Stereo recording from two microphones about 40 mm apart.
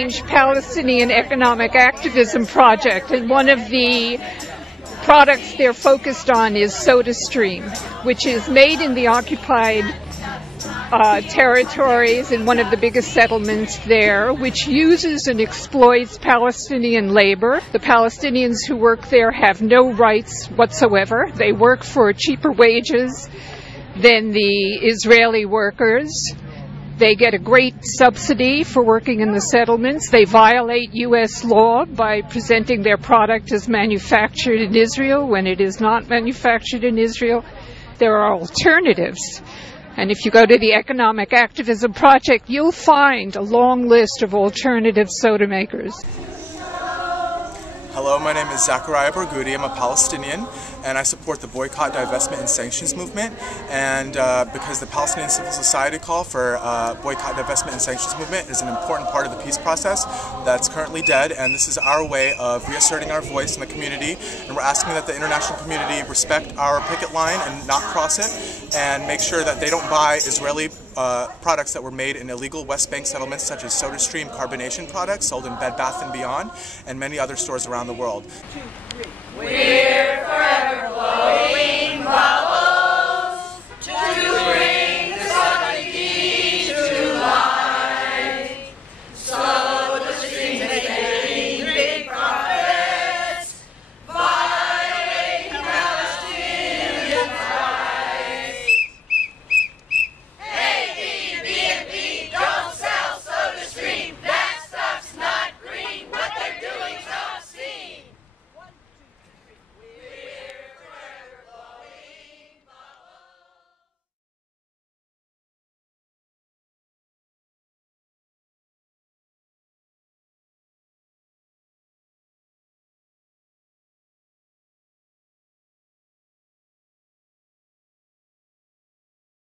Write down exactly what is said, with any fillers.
Palestinian Economic Activism Project, and one of the products they're focused on is SodaStream, which is made in the occupied uh, territories in one of the biggest settlements there, which uses and exploits Palestinian labor. The Palestinians who work there have no rights whatsoever. They work for cheaper wages than the Israeli workers. They get a great subsidy for working in the settlements. They violate U S law by presenting their product as manufactured in Israel when it is not manufactured in Israel. There are alternatives. And if you go to the Economic Activism Project, you'll find a long list of alternative soda makers. Hello, my name is Zachariah Barghouti. I'm a Palestinian, and I support the boycott, divestment, and sanctions movement. And uh, because the Palestinian civil society call for uh, boycott, divestment, and sanctions movement is an important part of the peace process that's currently dead, and this is our way of reasserting our voice in the community. And we're asking that the international community respect our picket line and not cross it, and make sure that they don't buy Israeli Uh, products that were made in illegal West Bank settlements, such as SodaStream carbonation products sold in Bed Bath and Beyond and many other stores around the world. We're forever blowing bubbles to bring the Sunday to life. SodaStream is making big profits, violating Palestinian rights.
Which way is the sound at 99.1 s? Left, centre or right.
Centre.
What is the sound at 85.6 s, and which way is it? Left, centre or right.
Choir, centre.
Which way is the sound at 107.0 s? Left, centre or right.
Centre.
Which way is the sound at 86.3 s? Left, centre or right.
Centre.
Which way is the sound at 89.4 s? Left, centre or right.
Centre.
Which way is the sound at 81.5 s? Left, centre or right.
Centre.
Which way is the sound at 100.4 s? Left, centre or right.
Centre.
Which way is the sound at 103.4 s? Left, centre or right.
Centre.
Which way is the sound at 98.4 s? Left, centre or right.
Left.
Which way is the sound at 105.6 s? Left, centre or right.
Centre.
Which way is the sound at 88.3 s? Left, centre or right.
Left.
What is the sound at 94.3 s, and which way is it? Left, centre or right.
Choir, centre.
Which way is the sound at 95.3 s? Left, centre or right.
Centre.